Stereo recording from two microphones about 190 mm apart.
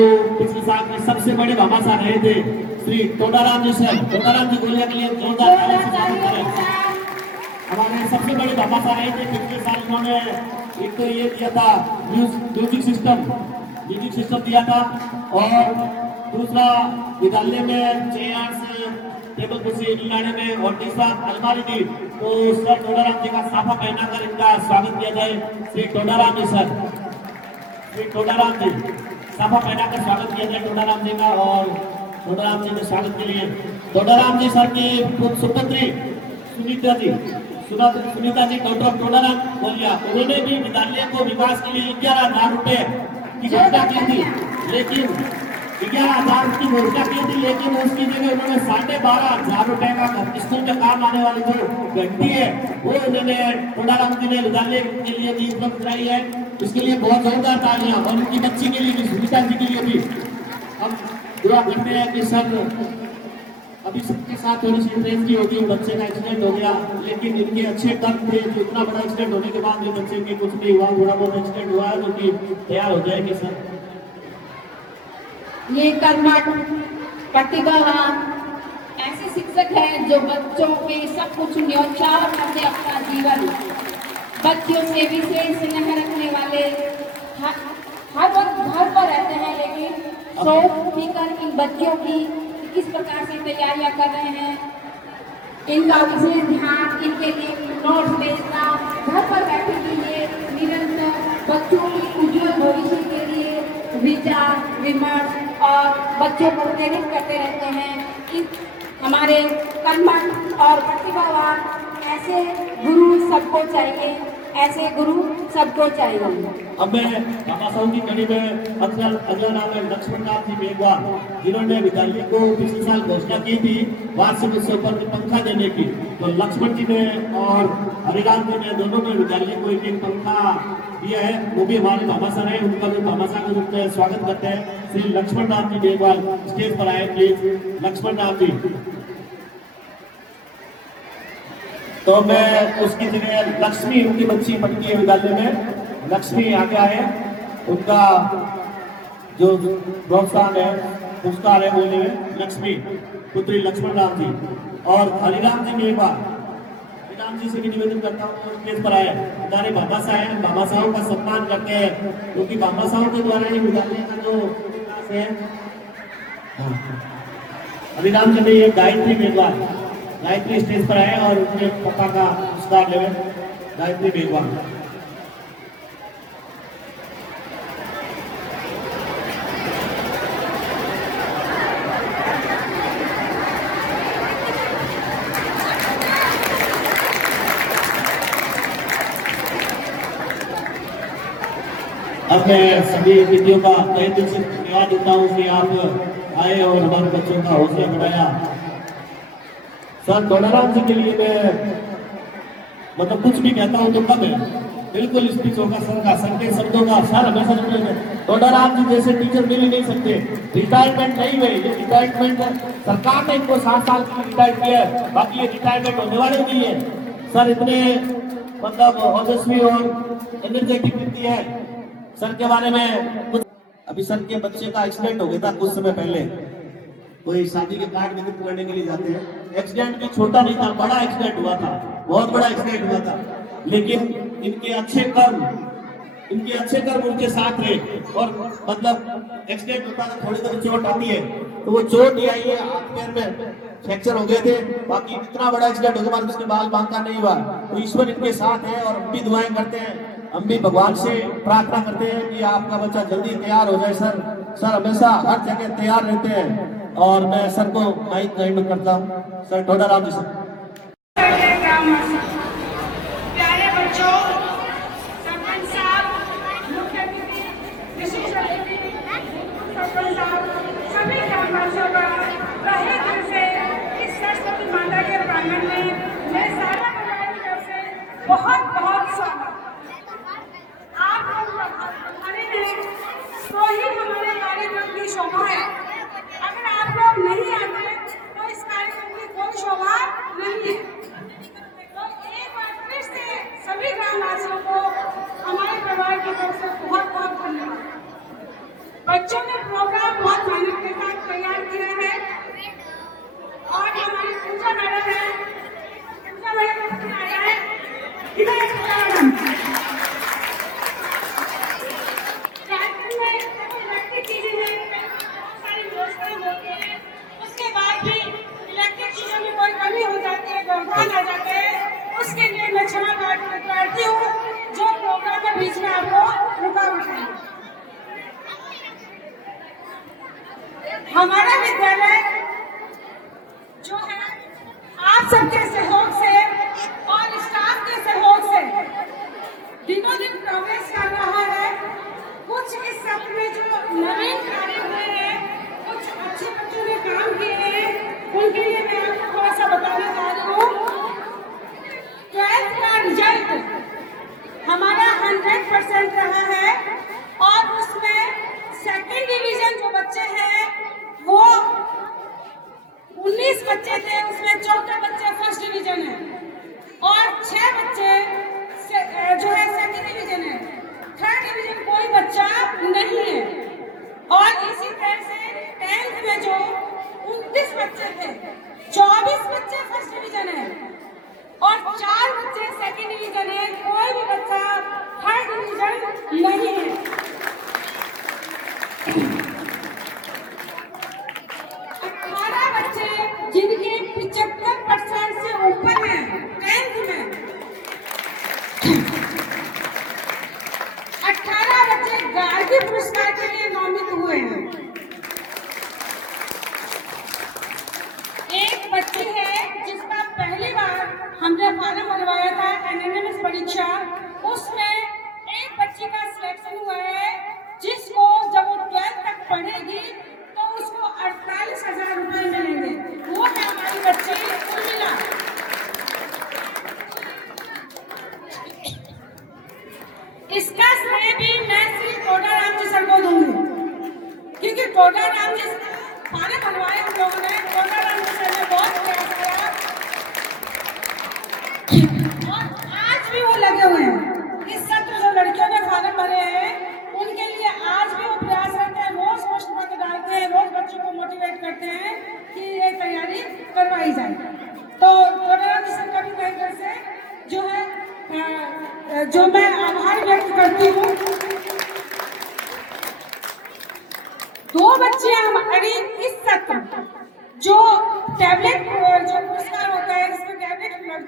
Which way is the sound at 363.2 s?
35° left (ahead or behind).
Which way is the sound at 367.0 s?
30° left (ahead or behind).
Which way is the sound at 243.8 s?
25° left (ahead or behind).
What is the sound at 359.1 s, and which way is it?
A woman's voice, 35° left (ahead or behind).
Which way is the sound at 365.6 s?
30° left (ahead or behind).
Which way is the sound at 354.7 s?
35° left (ahead or behind).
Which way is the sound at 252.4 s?
30° left (ahead or behind).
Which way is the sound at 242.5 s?
15° left (ahead or behind).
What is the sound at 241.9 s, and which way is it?
A man's voice, centre (ahead or behind).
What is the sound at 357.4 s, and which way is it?
Child singing, 35° left (ahead or behind).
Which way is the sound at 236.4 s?
60° right (ahead or behind).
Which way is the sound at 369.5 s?
45° left (ahead or behind).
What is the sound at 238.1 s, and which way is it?
A man's voice, 30° right (ahead or behind).